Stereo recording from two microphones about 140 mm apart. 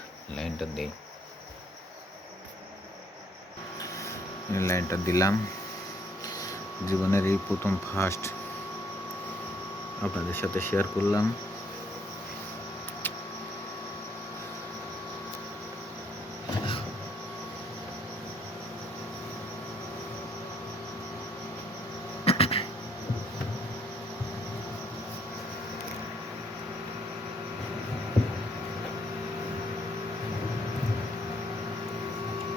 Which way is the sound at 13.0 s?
15° left (ahead or behind).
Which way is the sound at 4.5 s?
20° left (ahead or behind).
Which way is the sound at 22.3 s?
45° left (ahead or behind).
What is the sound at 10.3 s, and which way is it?
Speech, 15° left (ahead or behind).